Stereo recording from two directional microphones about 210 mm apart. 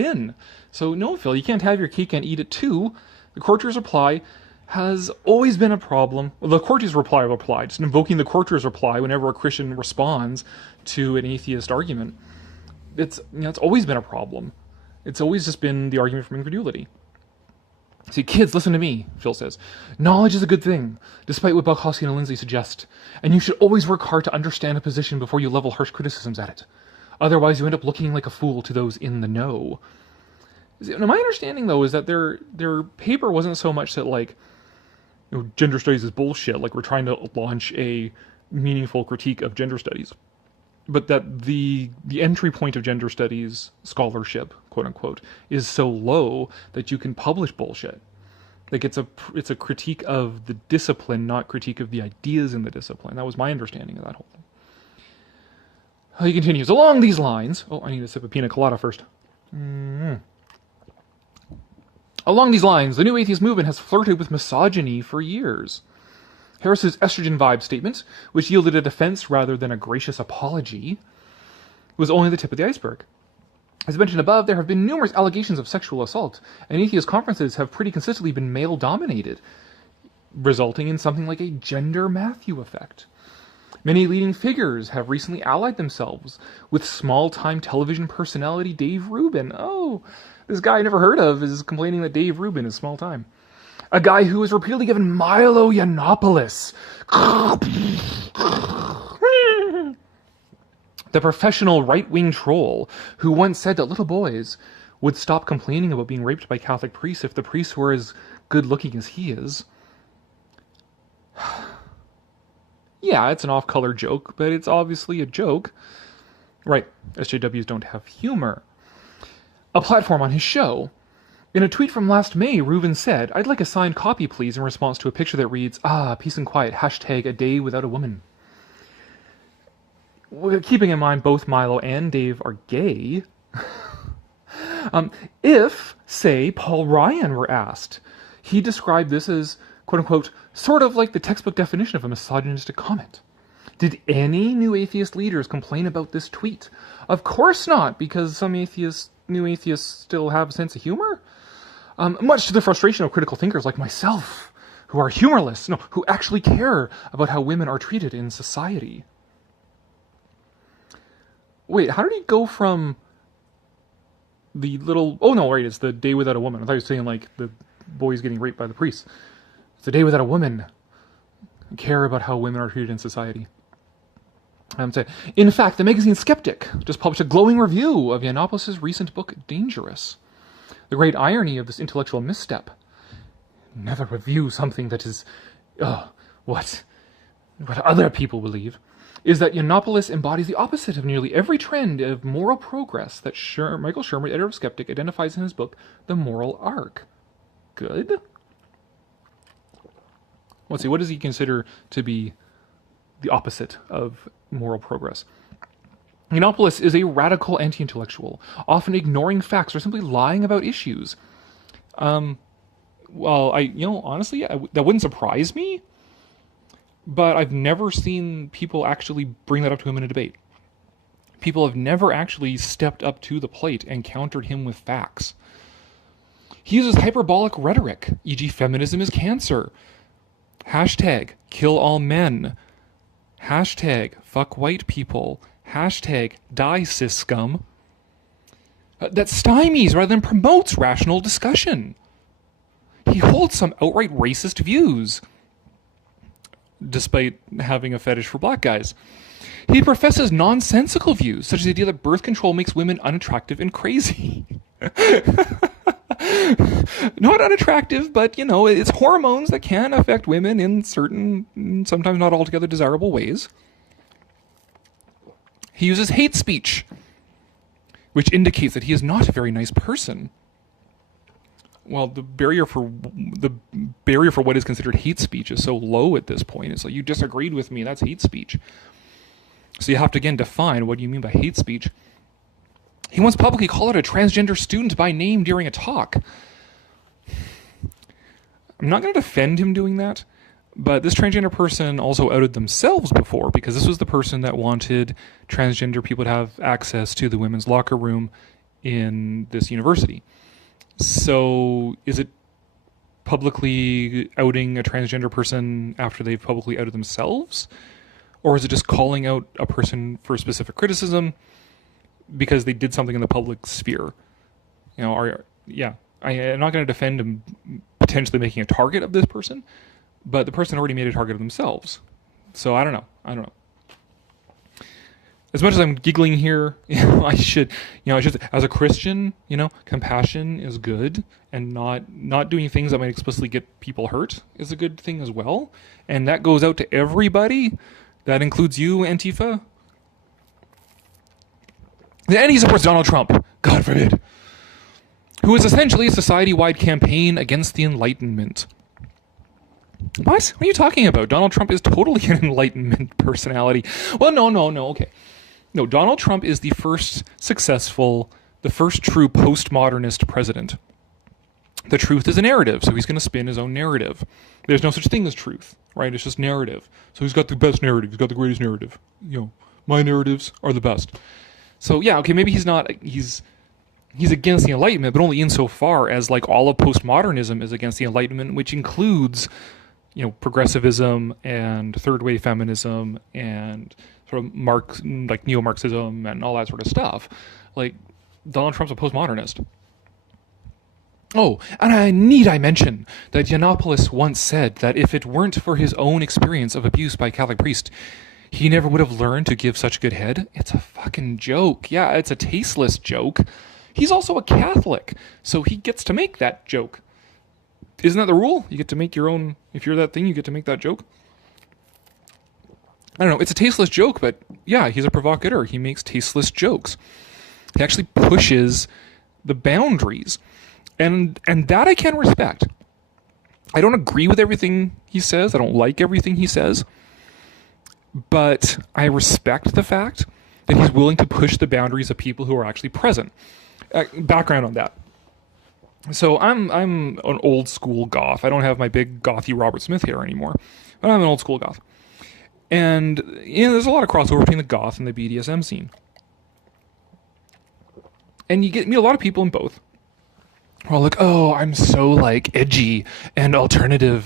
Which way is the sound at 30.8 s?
25° right (ahead or behind).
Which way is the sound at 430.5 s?
50° right (ahead or behind).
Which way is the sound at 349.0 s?
50° right (ahead or behind).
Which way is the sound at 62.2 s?
35° right (ahead or behind).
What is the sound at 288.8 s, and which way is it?
Speech, 45° right (ahead or behind).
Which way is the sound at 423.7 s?
50° right (ahead or behind).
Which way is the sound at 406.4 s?
40° right (ahead or behind).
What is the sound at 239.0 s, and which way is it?
Hiccup, 40° right (ahead or behind).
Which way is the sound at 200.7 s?
30° right (ahead or behind).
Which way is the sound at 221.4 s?
45° right (ahead or behind).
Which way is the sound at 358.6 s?
45° right (ahead or behind).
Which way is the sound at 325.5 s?
45° right (ahead or behind).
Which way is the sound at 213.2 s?
35° right (ahead or behind).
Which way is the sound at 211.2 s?
20° right (ahead or behind).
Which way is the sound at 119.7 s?
25° right (ahead or behind).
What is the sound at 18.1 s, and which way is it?
Speech, 35° right (ahead or behind).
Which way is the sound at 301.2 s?
45° right (ahead or behind).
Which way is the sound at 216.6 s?
35° right (ahead or behind).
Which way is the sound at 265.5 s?
50° right (ahead or behind).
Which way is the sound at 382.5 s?
55° right (ahead or behind).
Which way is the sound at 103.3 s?
15° right (ahead or behind).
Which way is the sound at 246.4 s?
45° right (ahead or behind).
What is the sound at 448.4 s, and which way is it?
Speech, 50° right (ahead or behind).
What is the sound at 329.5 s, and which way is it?
Speech, 45° right (ahead or behind).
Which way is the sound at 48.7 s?
25° right (ahead or behind).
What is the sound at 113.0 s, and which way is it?
Speech, 25° right (ahead or behind).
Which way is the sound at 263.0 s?
55° right (ahead or behind).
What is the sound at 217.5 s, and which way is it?
Speech, 35° right (ahead or behind).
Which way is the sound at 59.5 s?
20° right (ahead or behind).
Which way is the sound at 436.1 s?
50° right (ahead or behind).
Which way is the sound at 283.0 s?
50° right (ahead or behind).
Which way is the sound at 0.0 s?
30° right (ahead or behind).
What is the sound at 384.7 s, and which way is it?
Speech, 45° right (ahead or behind).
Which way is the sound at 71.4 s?
25° right (ahead or behind).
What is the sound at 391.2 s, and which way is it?
Speech, 45° right (ahead or behind).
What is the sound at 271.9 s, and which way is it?
Speech, 55° right (ahead or behind).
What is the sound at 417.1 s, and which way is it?
Speech, 40° right (ahead or behind).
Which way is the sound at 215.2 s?
35° right (ahead or behind).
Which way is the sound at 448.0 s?
35° right (ahead or behind).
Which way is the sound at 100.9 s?
30° right (ahead or behind).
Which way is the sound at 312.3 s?
40° right (ahead or behind).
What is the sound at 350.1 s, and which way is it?
Speech, 50° right (ahead or behind).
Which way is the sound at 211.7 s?
35° right (ahead or behind).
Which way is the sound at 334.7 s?
35° right (ahead or behind).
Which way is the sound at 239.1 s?
40° right (ahead or behind).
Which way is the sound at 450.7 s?
50° right (ahead or behind).